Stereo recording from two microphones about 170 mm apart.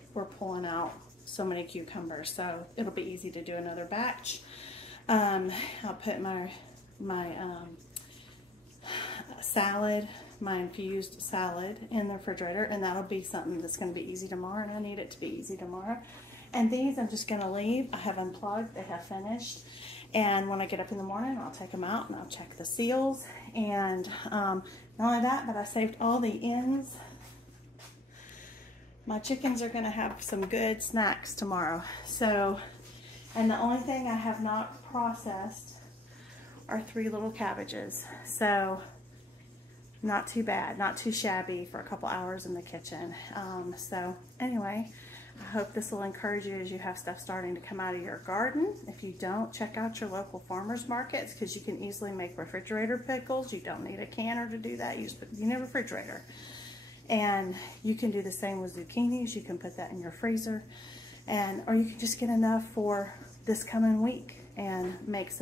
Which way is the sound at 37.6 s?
10° left (ahead or behind).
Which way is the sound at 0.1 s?
30° left (ahead or behind).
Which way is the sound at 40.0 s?
15° left (ahead or behind).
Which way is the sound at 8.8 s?
30° left (ahead or behind).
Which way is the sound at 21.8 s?
30° left (ahead or behind).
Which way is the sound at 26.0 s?
40° left (ahead or behind).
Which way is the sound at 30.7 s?
25° left (ahead or behind).